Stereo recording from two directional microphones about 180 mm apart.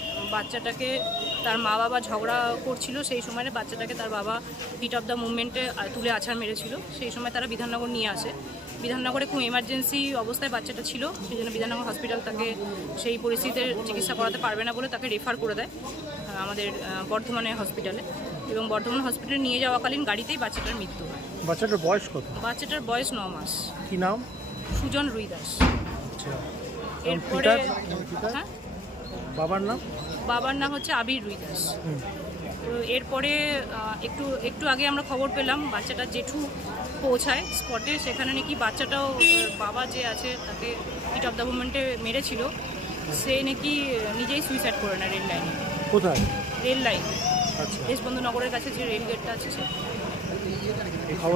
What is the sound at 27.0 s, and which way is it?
Speech, 5° right (ahead or behind).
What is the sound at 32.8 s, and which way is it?
Speech, 5° right (ahead or behind).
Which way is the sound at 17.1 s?
5° right (ahead or behind).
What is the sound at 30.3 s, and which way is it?
Speech, 5° right (ahead or behind).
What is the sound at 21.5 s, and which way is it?
Speech, 5° right (ahead or behind).